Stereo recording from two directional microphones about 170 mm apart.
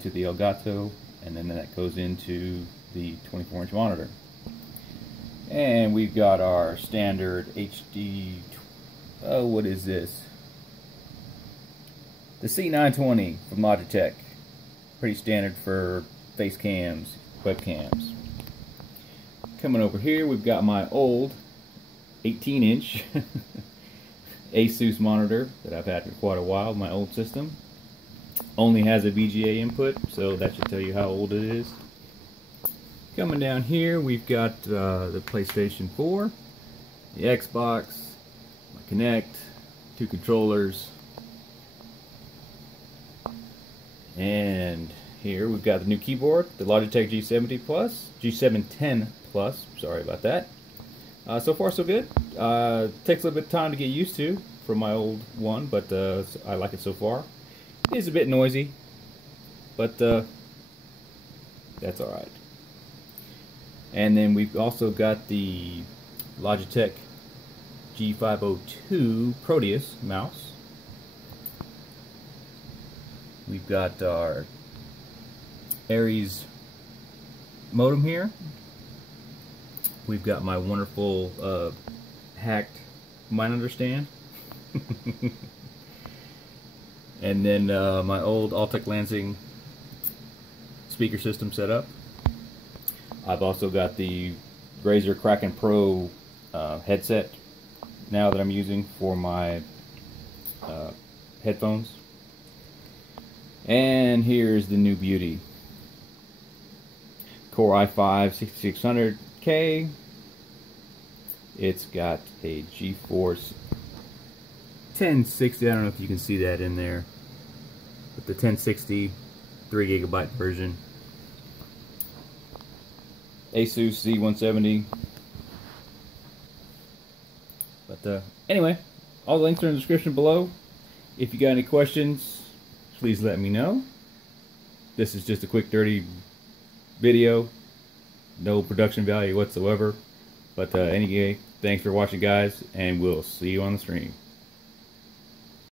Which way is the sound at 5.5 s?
5° left (ahead or behind).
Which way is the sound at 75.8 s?
10° right (ahead or behind).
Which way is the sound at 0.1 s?
Centre (ahead or behind).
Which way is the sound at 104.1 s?
5° left (ahead or behind).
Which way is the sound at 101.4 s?
5° left (ahead or behind).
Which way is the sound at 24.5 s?
5° right (ahead or behind).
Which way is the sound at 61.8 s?
5° right (ahead or behind).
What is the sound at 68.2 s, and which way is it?
Speech, 5° right (ahead or behind).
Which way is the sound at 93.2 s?
5° right (ahead or behind).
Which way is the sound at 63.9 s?
5° right (ahead or behind).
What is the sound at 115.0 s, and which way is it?
Speech, 10° left (ahead or behind).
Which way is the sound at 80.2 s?
5° right (ahead or behind).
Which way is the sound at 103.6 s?
5° left (ahead or behind).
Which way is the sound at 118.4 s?
15° left (ahead or behind).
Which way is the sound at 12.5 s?
5° left (ahead or behind).